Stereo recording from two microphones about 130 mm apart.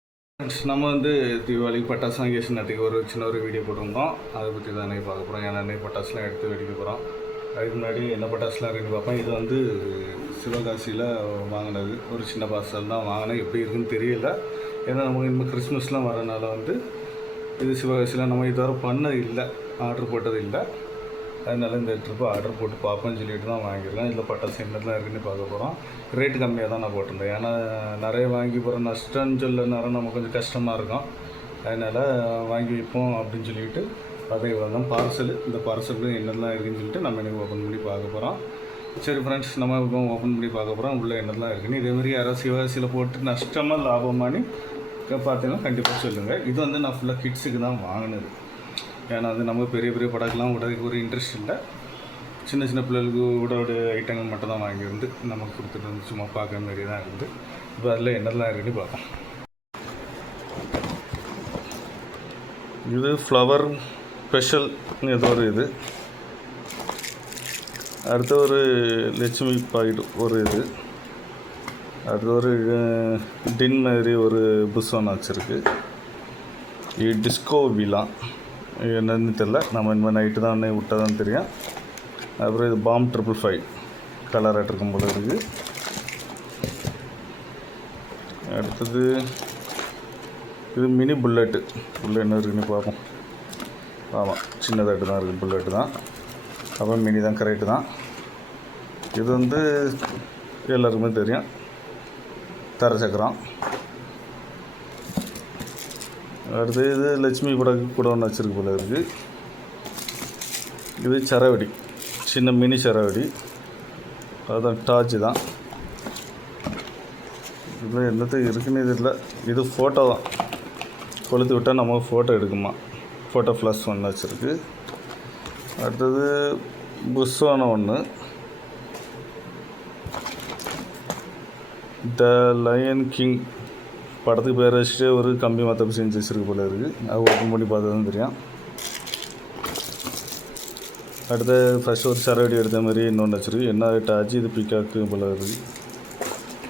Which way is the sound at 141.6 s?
25° left (ahead or behind).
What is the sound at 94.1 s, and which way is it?
Speech, 5° right (ahead or behind).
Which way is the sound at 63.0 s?
10° left (ahead or behind).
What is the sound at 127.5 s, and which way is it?
Speech, 10° left (ahead or behind).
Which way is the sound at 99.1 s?
25° left (ahead or behind).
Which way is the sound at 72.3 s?
20° left (ahead or behind).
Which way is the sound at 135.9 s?
30° left (ahead or behind).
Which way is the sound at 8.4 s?
5° left (ahead or behind).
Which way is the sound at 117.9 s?
20° left (ahead or behind).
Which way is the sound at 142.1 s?
15° left (ahead or behind).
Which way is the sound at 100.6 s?
10° left (ahead or behind).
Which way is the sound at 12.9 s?
5° left (ahead or behind).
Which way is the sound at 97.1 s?
30° left (ahead or behind).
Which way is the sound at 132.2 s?
15° left (ahead or behind).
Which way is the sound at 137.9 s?
25° left (ahead or behind).